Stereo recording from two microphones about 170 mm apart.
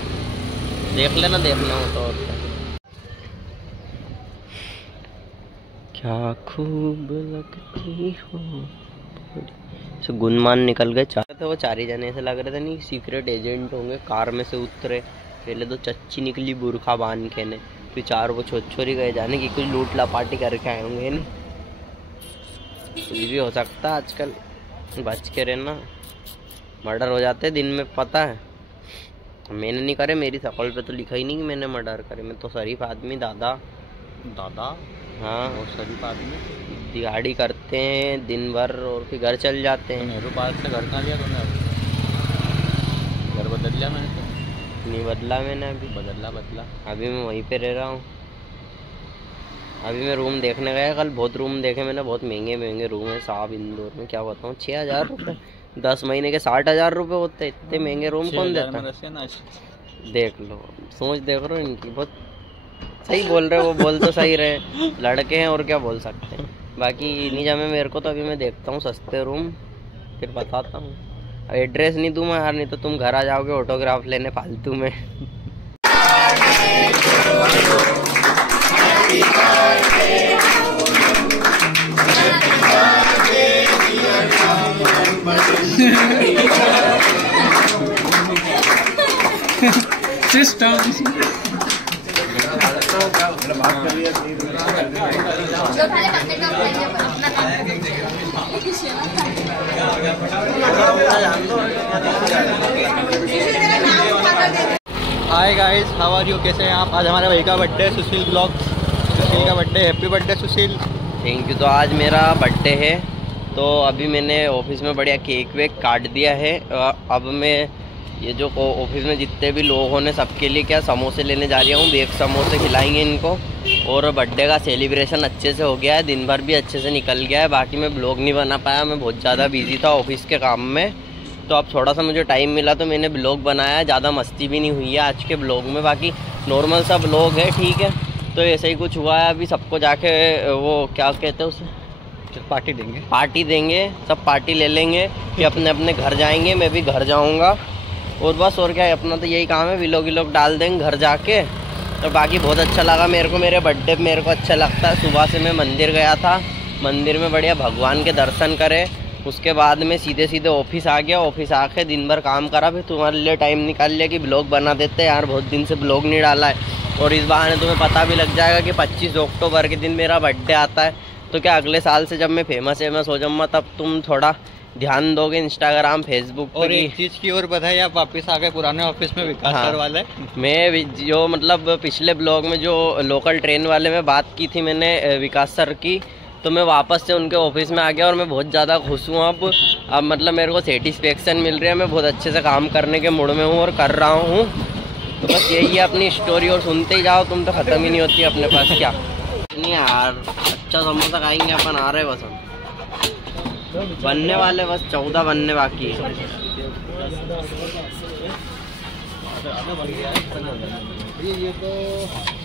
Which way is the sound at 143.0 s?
5° left (ahead or behind).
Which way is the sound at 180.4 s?
Centre (ahead or behind).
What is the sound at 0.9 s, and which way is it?
Speech, centre (ahead or behind).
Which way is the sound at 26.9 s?
5° right (ahead or behind).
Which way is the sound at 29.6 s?
5° right (ahead or behind).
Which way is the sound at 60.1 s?
5° right (ahead or behind).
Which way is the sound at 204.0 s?
45° left (ahead or behind).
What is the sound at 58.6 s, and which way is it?
A man's voice, 35° left (ahead or behind).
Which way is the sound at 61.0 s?
25° right (ahead or behind).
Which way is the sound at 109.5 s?
25° right (ahead or behind).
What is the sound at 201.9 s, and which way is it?
Speech, 45° left (ahead or behind).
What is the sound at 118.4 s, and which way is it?
Speech, centre (ahead or behind).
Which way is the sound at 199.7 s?
45° left (ahead or behind).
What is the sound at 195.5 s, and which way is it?
Speech, centre (ahead or behind).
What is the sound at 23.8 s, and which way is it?
Speech, 10° right (ahead or behind).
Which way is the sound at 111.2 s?
Centre (ahead or behind).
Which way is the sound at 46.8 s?
5° right (ahead or behind).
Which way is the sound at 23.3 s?
5° right (ahead or behind).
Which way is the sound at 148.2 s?
Centre (ahead or behind).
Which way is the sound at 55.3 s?
5° right (ahead or behind).